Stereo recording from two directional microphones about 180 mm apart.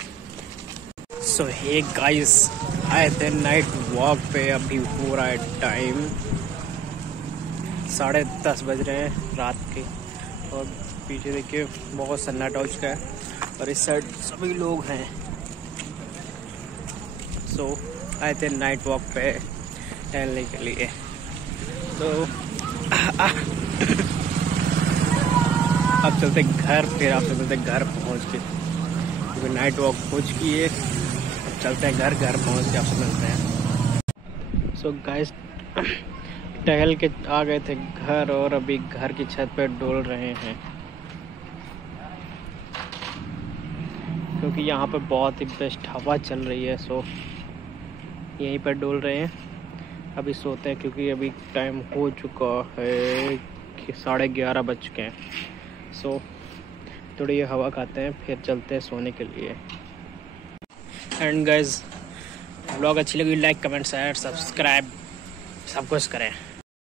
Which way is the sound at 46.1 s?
10° left (ahead or behind).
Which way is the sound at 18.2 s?
Centre (ahead or behind).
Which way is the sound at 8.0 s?
10° right (ahead or behind).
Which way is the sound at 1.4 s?
5° right (ahead or behind).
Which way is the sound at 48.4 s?
Centre (ahead or behind).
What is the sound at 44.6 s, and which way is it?
Speech, centre (ahead or behind).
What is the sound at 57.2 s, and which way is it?
Speech, centre (ahead or behind).